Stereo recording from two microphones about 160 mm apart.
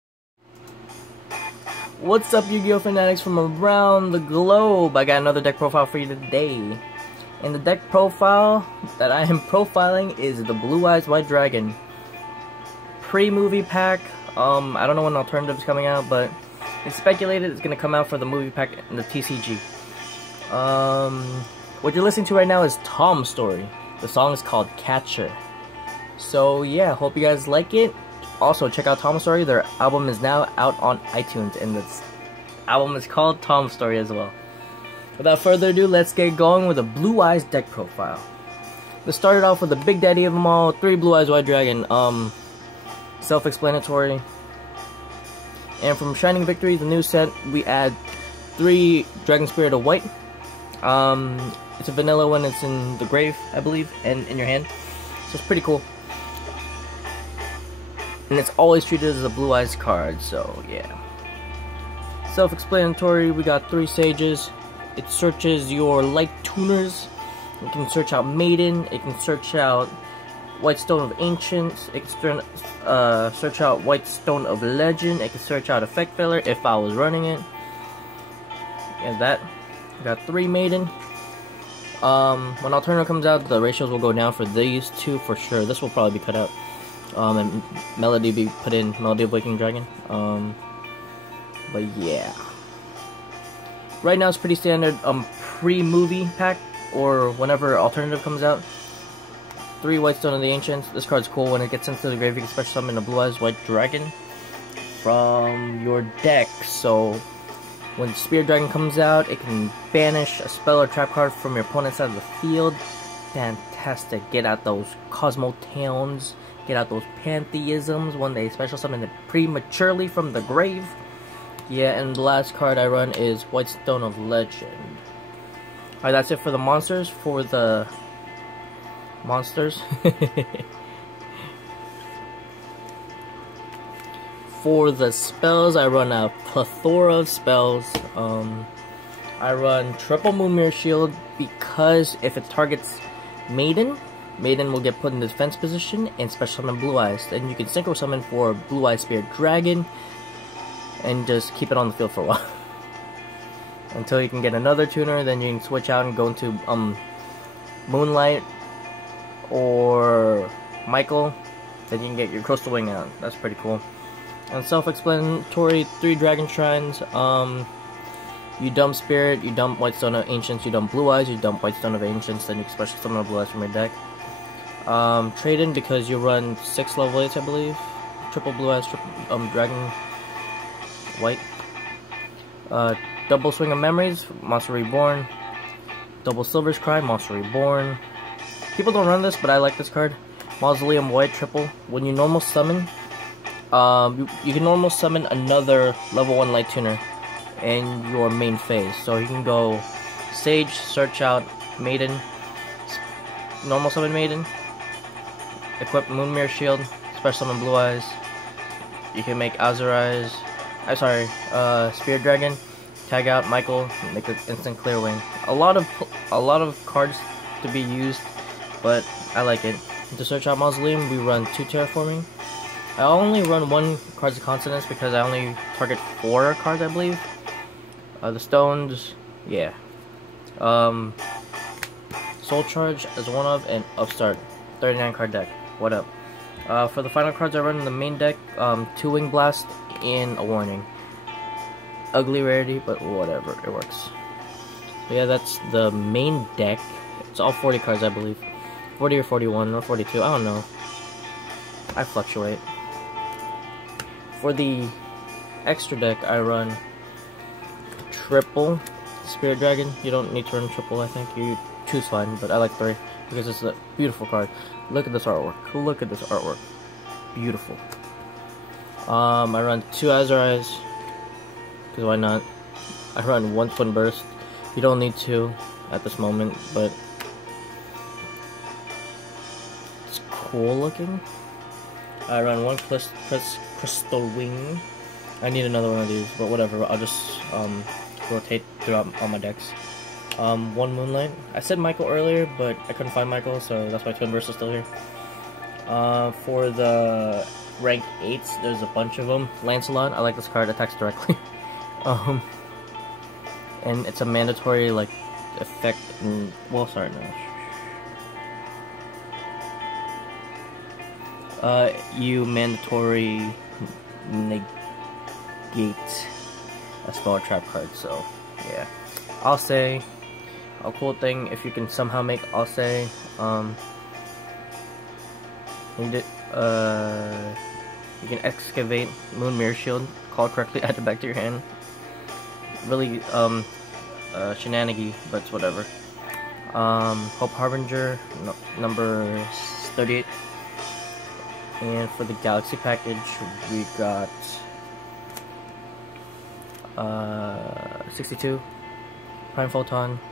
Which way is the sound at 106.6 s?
35° left (ahead or behind).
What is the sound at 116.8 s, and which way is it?
Speech, 15° left (ahead or behind).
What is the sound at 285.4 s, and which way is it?
Speech, 45° left (ahead or behind).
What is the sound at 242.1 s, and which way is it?
Speech, 15° left (ahead or behind).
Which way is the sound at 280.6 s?
30° left (ahead or behind).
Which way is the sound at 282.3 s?
50° left (ahead or behind).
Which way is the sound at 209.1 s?
5° left (ahead or behind).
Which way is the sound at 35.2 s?
40° left (ahead or behind).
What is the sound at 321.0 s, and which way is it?
Speech, 5° left (ahead or behind).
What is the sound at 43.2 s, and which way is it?
Speech, 15° left (ahead or behind).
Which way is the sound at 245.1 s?
30° left (ahead or behind).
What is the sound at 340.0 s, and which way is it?
Speech, 60° left (ahead or behind).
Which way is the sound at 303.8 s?
20° left (ahead or behind).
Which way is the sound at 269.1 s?
25° left (ahead or behind).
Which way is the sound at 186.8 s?
15° left (ahead or behind).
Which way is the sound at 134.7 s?
35° left (ahead or behind).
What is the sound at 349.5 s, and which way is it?
Speech, 30° left (ahead or behind).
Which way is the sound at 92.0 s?
25° left (ahead or behind).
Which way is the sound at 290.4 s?
50° left (ahead or behind).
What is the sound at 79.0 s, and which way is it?
Speech, 10° left (ahead or behind).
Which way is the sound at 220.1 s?
30° left (ahead or behind).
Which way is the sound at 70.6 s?
25° left (ahead or behind).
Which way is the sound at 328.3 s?
15° left (ahead or behind).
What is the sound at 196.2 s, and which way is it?
Speech, 35° left (ahead or behind).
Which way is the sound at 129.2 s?
25° left (ahead or behind).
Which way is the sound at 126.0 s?
10° left (ahead or behind).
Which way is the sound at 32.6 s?
10° left (ahead or behind).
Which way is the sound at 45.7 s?
25° left (ahead or behind).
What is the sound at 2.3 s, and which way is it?
Speech, 20° left (ahead or behind).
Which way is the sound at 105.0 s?
70° left (ahead or behind).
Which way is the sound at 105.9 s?
60° left (ahead or behind).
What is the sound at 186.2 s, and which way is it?
Speech, 25° left (ahead or behind).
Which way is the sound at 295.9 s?
55° left (ahead or behind).